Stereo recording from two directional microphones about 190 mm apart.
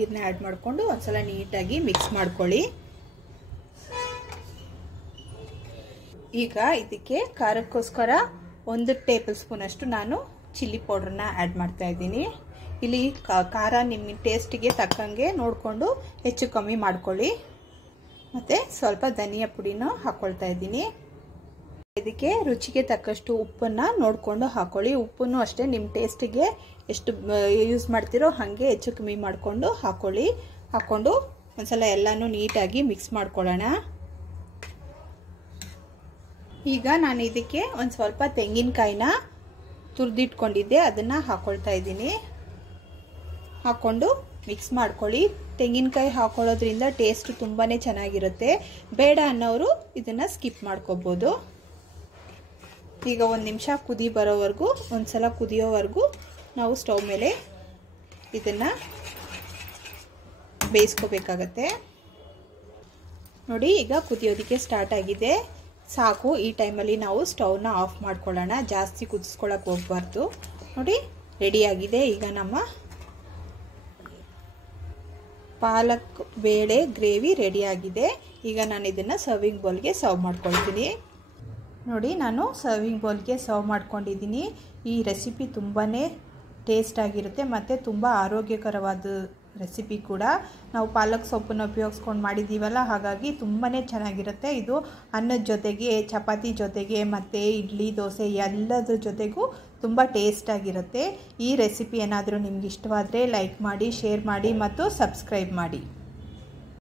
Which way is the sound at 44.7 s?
20° right (ahead or behind).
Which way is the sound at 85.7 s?
5° left (ahead or behind).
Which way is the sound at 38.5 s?
30° right (ahead or behind).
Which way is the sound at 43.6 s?
40° right (ahead or behind).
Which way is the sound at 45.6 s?
30° right (ahead or behind).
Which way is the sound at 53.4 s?
Centre (ahead or behind).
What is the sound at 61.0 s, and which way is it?
A woman's voice, 35° right (ahead or behind).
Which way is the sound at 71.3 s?
25° right (ahead or behind).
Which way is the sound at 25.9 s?
15° right (ahead or behind).